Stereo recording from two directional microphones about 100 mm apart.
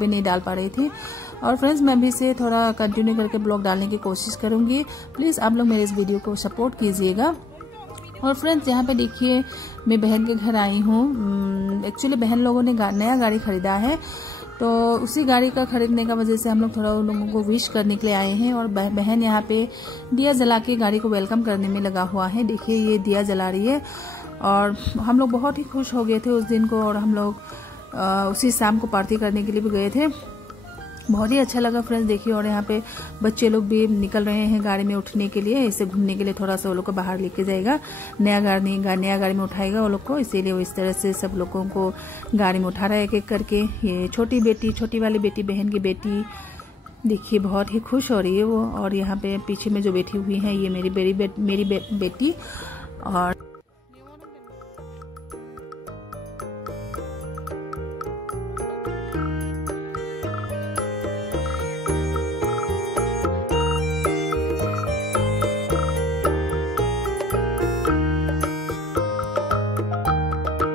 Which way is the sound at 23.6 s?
30° left (ahead or behind).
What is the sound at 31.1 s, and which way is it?
Speech, 25° left (ahead or behind).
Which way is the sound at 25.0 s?
25° left (ahead or behind).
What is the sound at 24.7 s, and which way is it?
Speech, 10° left (ahead or behind).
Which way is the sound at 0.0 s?
35° left (ahead or behind).